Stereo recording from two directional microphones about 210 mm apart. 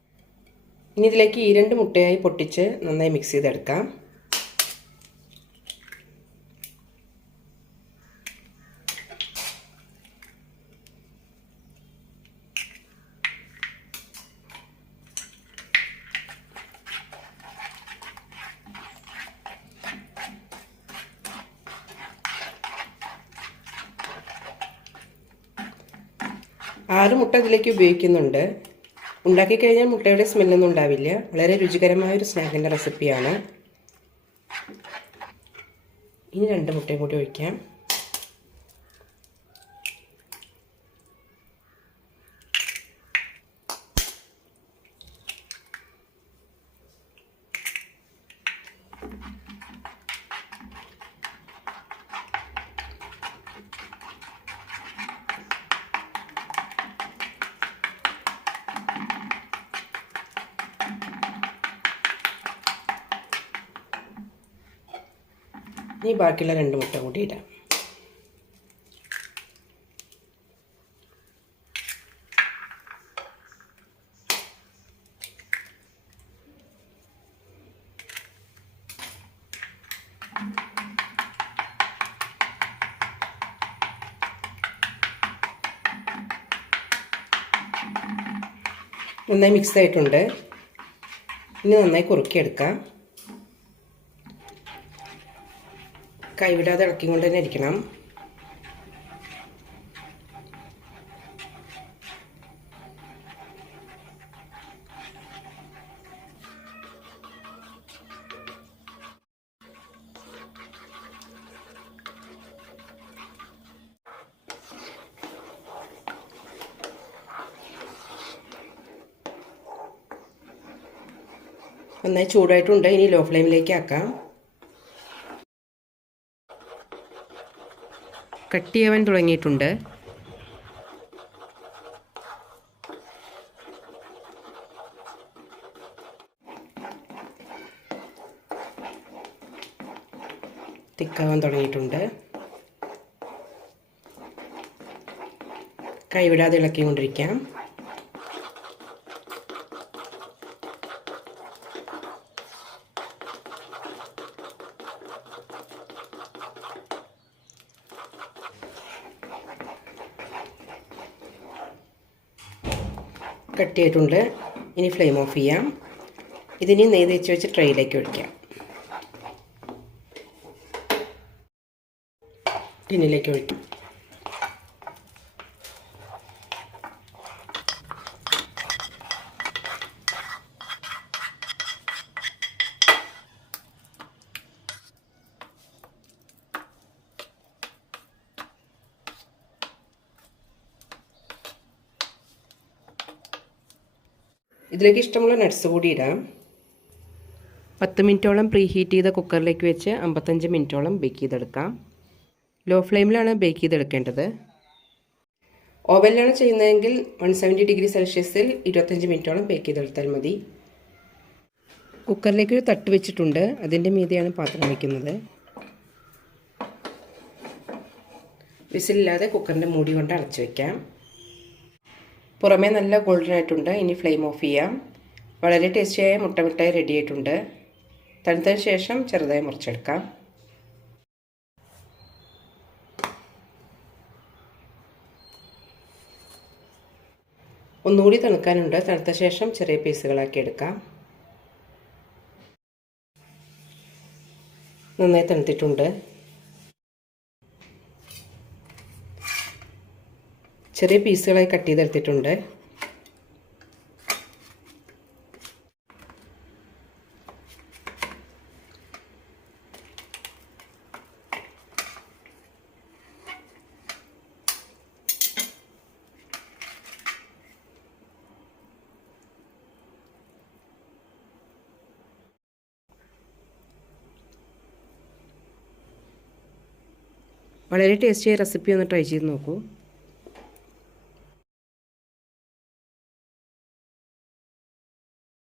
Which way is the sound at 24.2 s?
15° right (ahead or behind).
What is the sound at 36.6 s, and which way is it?
Speech, 25° left (ahead or behind).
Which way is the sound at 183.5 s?
5° right (ahead or behind).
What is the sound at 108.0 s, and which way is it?
Cat, 5° right (ahead or behind).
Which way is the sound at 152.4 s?
15° right (ahead or behind).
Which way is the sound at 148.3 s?
10° right (ahead or behind).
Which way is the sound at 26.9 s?
30° left (ahead or behind).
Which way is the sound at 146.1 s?
35° left (ahead or behind).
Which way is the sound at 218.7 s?
45° left (ahead or behind).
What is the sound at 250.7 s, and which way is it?
Speech, 35° left (ahead or behind).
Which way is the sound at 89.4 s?
30° left (ahead or behind).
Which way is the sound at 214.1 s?
Centre (ahead or behind).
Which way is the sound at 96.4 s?
40° left (ahead or behind).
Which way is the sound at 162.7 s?
10° right (ahead or behind).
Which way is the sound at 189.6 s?
10° right (ahead or behind).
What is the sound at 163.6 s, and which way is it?
Speech, 40° left (ahead or behind).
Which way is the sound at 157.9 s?
Centre (ahead or behind).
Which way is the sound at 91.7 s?
35° left (ahead or behind).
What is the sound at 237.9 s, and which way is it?
Speech, 35° left (ahead or behind).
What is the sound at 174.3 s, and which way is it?
Stir, 10° right (ahead or behind).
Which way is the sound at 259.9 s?
10° right (ahead or behind).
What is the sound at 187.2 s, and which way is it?
Tick-tock, 10° right (ahead or behind).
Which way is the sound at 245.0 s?
35° left (ahead or behind).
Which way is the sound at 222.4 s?
Centre (ahead or behind).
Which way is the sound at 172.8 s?
35° left (ahead or behind).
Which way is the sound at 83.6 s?
10° right (ahead or behind).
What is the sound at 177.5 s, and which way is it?
Dishes, 10° right (ahead or behind).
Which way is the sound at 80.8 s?
15° right (ahead or behind).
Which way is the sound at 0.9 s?
25° left (ahead or behind).